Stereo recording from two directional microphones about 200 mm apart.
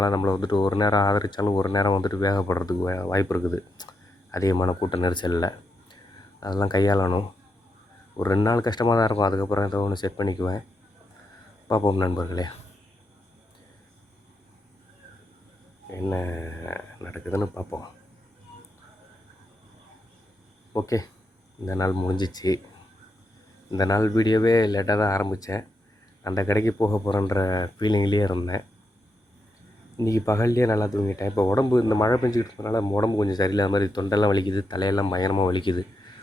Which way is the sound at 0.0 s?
20° left (ahead or behind).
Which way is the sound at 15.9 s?
15° left (ahead or behind).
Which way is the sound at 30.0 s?
15° left (ahead or behind).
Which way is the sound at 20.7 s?
15° left (ahead or behind).